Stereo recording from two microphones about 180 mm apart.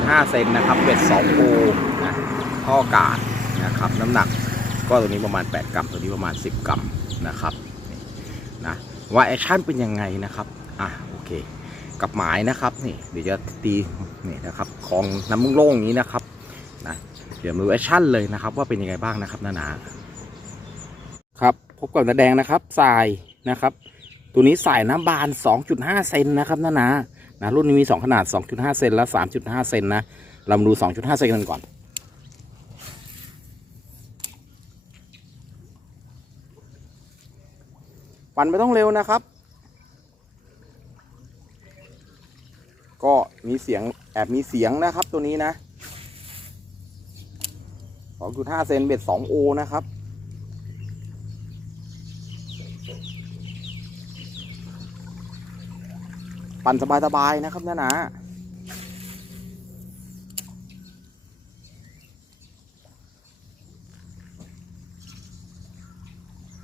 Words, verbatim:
ห้าเซนนะครับเบ็ดสองปูนะท่อกาดนะครับน้ำหนักก็ตัวนี้ประมาณแปดกรัมตัวนี้ประมาณสิบกรัมนะครับนะว่าแอคชั่นเป็นยังไงนะครับอ่ะโอเคกับหมายนะครับนี่เดี๋ยวจะตีนี่นะครับของน้ำมึงโล่งอย่างนี้นะครับนะเดี๋ยวมาดูแอคชั่นเลยนะครับว่าเป็นยังไงบ้างนะครับนานาครับพบกับน้าแดงนะครับสายนะครับตัวนี้สายน้ำบาน สองจุดห้า เซนนะครับนานานะรุ่นนี้มีสองขนาด สองจุดห้า เซนและ สามจุดห้า เซนนะเรามาดู สองจุดห้า เซนกันก่อนปั่นไม่ต้องเร็วนะครับก็มีเสียงแอบมีเสียงนะครับตัวนี้นะ สองจุดห้า เซนเบ็ด สองโอนะครับปั่นสบายๆนะครับนะนะ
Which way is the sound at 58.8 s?
35° right (ahead or behind).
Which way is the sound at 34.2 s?
25° right (ahead or behind).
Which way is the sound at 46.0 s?
30° right (ahead or behind).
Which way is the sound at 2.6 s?
Centre (ahead or behind).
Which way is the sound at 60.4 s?
30° right (ahead or behind).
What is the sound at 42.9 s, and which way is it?
Speech, 15° right (ahead or behind).